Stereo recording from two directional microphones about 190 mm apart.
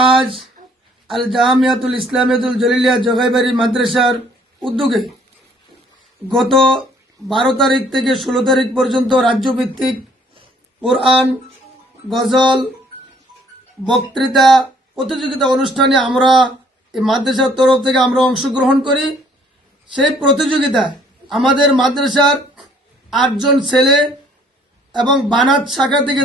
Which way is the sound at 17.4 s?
25° right (ahead or behind).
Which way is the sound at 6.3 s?
Centre (ahead or behind).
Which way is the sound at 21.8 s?
25° right (ahead or behind).